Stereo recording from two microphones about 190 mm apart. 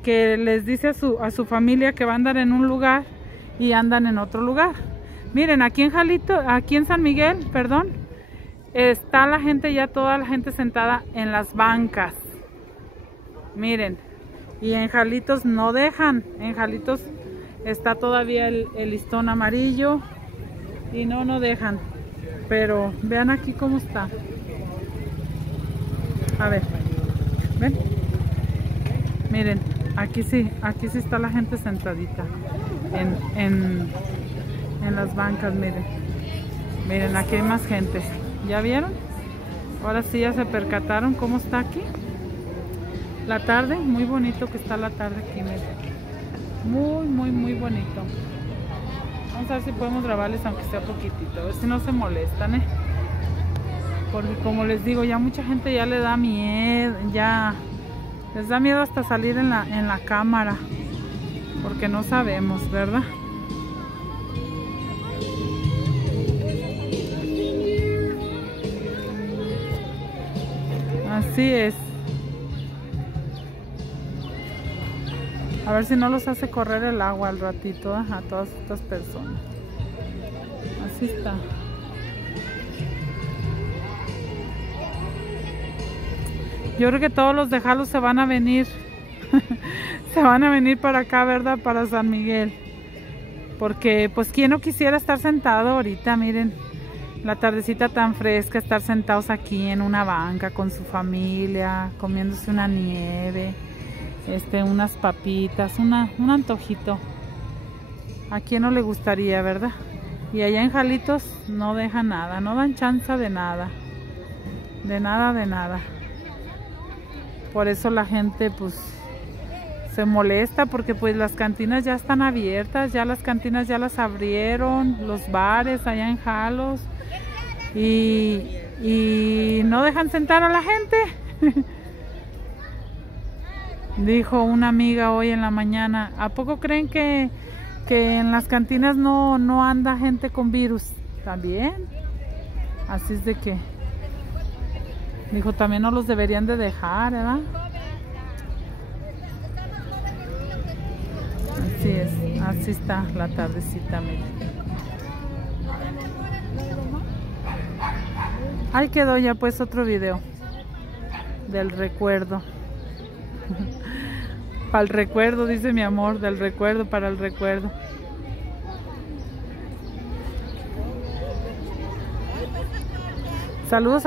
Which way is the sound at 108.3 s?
15° right (ahead or behind).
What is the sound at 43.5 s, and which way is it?
Speech, 10° right (ahead or behind).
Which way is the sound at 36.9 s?
10° right (ahead or behind).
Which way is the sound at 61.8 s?
5° right (ahead or behind).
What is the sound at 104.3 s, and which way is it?
Speech, 30° right (ahead or behind).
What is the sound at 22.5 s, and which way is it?
Speech, 15° right (ahead or behind).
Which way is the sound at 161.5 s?
15° right (ahead or behind).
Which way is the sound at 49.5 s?
Centre (ahead or behind).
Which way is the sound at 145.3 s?
25° right (ahead or behind).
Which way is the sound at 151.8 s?
15° right (ahead or behind).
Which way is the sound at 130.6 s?
10° right (ahead or behind).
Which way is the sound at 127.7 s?
15° right (ahead or behind).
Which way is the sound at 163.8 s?
15° right (ahead or behind).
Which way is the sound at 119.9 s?
15° right (ahead or behind).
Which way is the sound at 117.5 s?
15° right (ahead or behind).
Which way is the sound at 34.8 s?
15° right (ahead or behind).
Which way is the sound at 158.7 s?
15° right (ahead or behind).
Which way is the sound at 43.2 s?
5° right (ahead or behind).